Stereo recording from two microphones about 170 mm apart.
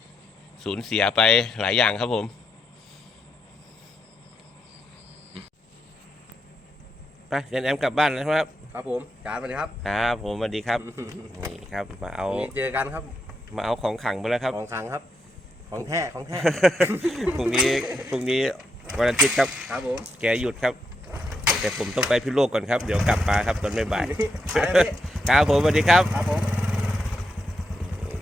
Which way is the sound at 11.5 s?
Centre (ahead or behind).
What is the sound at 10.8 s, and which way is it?
Speech, 20° right (ahead or behind).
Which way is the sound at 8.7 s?
10° right (ahead or behind).